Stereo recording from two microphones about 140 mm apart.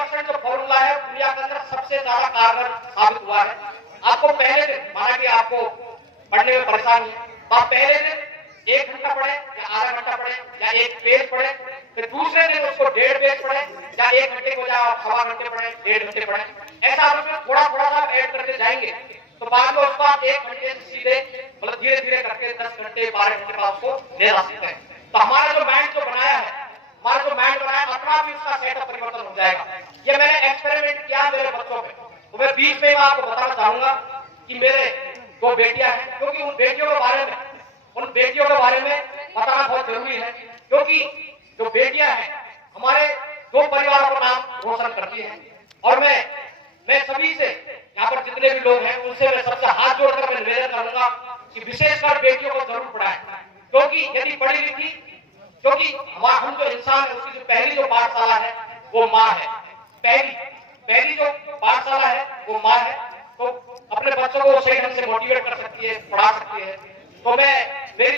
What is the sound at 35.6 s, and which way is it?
A man's voice, 10° right (ahead or behind).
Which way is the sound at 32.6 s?
10° right (ahead or behind).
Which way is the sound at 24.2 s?
45° left (ahead or behind).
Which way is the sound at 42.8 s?
35° left (ahead or behind).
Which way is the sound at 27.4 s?
10° right (ahead or behind).